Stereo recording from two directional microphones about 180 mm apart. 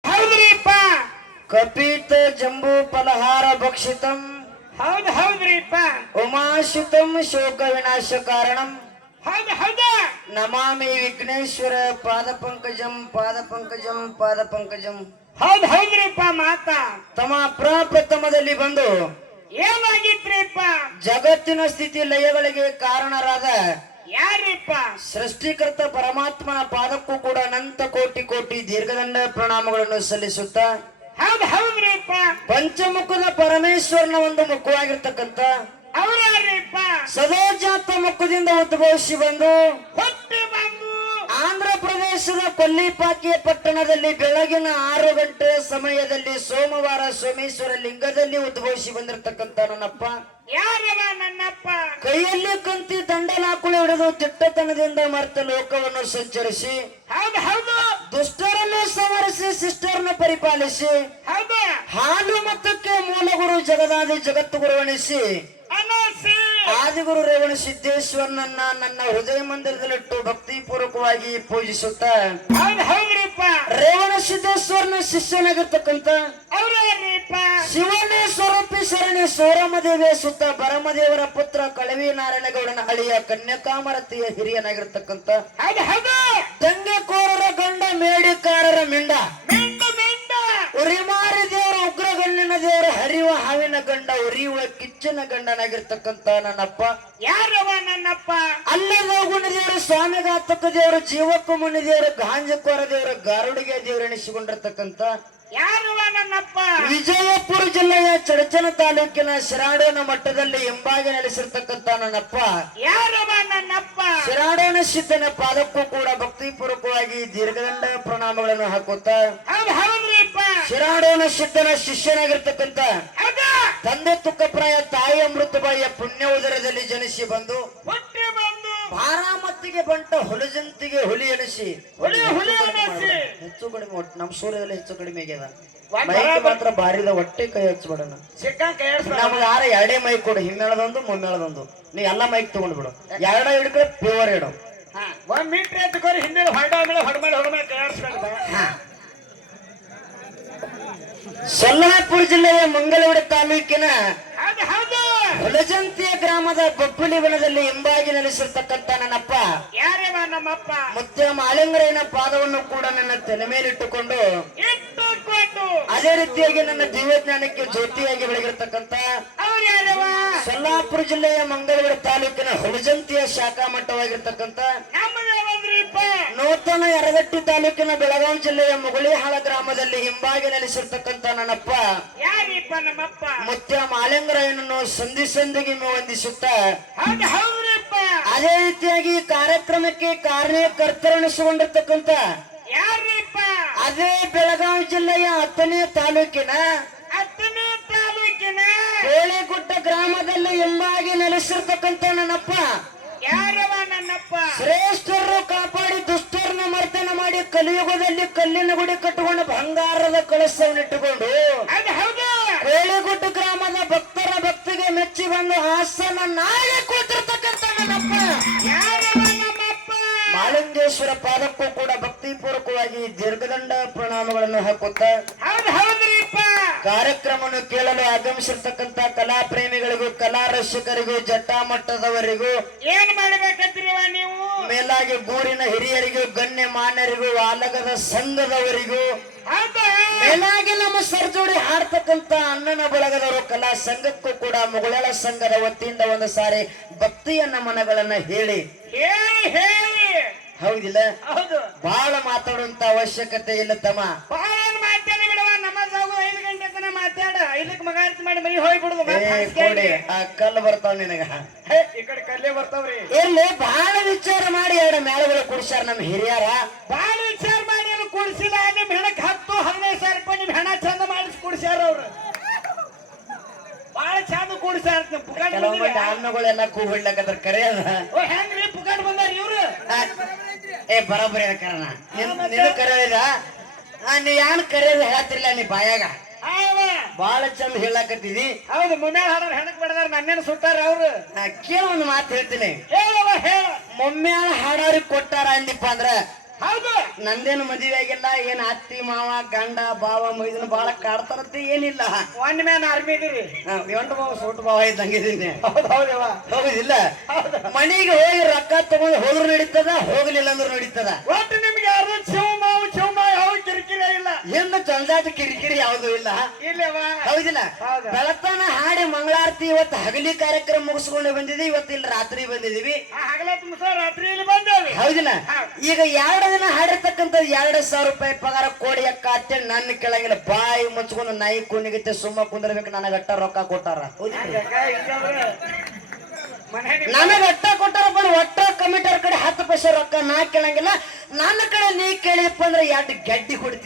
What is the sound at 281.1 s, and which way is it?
A man's voice, 15° right (ahead or behind).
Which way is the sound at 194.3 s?
20° right (ahead or behind).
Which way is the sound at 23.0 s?
20° right (ahead or behind).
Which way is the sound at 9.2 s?
20° right (ahead or behind).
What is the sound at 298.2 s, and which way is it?
Speech, 20° right (ahead or behind).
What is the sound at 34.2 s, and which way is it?
A man's voice, 20° right (ahead or behind).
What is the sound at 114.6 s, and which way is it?
Music, 20° right (ahead or behind).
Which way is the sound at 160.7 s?
20° right (ahead or behind).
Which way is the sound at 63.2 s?
20° right (ahead or behind).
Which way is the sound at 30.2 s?
20° right (ahead or behind).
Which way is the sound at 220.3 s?
20° right (ahead or behind).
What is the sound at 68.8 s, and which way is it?
A man's voice, 20° right (ahead or behind).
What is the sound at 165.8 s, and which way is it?
A man's voice, 20° right (ahead or behind).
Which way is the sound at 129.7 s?
20° right (ahead or behind).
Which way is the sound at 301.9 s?
20° right (ahead or behind).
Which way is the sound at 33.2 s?
20° right (ahead or behind).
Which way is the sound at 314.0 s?
20° right (ahead or behind).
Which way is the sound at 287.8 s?
20° right (ahead or behind).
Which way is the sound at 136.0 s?
20° right (ahead or behind).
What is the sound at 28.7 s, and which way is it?
Music, 20° right (ahead or behind).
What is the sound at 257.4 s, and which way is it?
A man's voice, 20° right (ahead or behind).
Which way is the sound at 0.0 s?
20° right (ahead or behind).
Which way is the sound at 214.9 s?
20° right (ahead or behind).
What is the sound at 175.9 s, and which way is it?
A man's voice, 20° right (ahead or behind).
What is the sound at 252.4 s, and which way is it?
A man's voice, 20° right (ahead or behind).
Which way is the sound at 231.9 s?
20° right (ahead or behind).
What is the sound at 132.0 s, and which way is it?
Music, 20° right (ahead or behind).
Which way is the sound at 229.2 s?
20° right (ahead or behind).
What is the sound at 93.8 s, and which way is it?
A man's voice, 20° right (ahead or behind).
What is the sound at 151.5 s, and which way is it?
Speech, 20° right (ahead or behind).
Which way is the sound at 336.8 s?
15° right (ahead or behind).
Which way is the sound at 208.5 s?
15° right (ahead or behind).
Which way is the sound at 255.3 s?
20° right (ahead or behind).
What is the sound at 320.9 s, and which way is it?
A man's voice, 20° right (ahead or behind).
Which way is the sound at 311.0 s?
20° right (ahead or behind).